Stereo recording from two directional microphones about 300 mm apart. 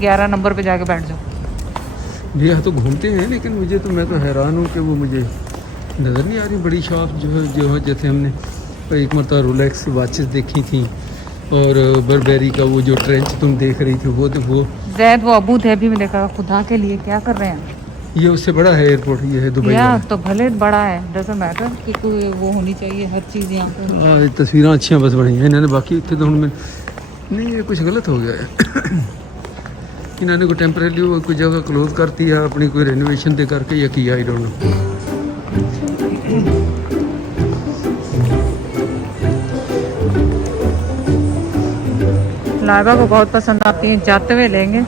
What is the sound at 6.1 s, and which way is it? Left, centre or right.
Speech, centre.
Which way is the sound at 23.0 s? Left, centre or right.
Right.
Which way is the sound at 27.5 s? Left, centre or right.
Centre.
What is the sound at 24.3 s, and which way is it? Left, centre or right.
Speech, centre.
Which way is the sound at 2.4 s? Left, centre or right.
Centre.